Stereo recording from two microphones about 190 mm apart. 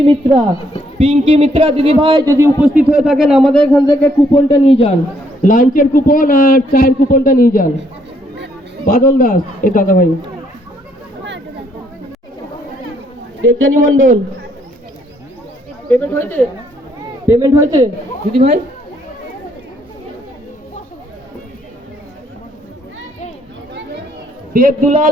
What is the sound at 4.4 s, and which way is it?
A man's voice, 35° left (ahead or behind).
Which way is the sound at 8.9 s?
45° left (ahead or behind).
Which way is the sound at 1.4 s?
35° right (ahead or behind).